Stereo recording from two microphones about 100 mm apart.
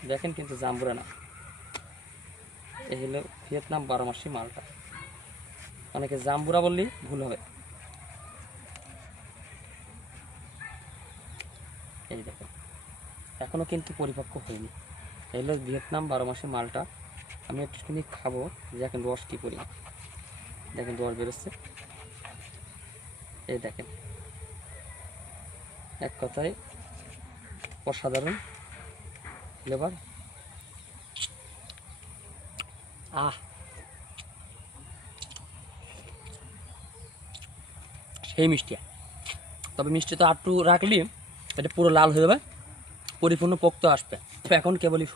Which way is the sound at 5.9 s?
50° right (ahead or behind).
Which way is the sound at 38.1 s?
55° right (ahead or behind).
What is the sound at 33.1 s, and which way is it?
Speech, 60° right (ahead or behind).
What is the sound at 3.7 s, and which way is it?
Speech, 55° right (ahead or behind).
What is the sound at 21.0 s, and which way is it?
Speech, 50° right (ahead or behind).